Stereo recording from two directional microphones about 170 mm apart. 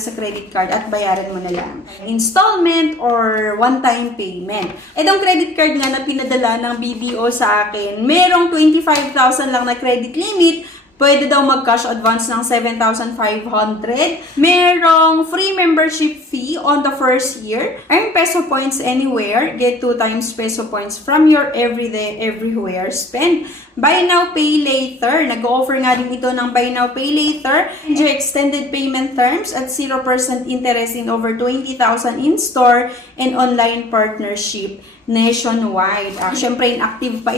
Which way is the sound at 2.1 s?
20° left (ahead or behind).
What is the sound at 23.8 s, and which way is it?
A woman's voice, 15° left (ahead or behind).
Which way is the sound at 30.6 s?
20° left (ahead or behind).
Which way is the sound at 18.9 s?
15° left (ahead or behind).